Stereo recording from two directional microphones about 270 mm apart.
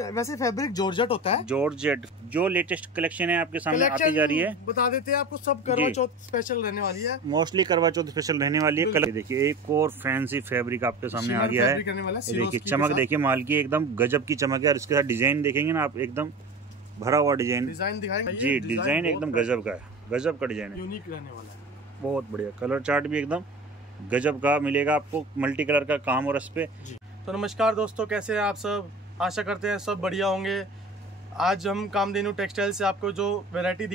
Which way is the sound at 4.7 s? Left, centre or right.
Left.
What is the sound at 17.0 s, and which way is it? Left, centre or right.
Speech, centre.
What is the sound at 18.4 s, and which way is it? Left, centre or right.
Speech, centre.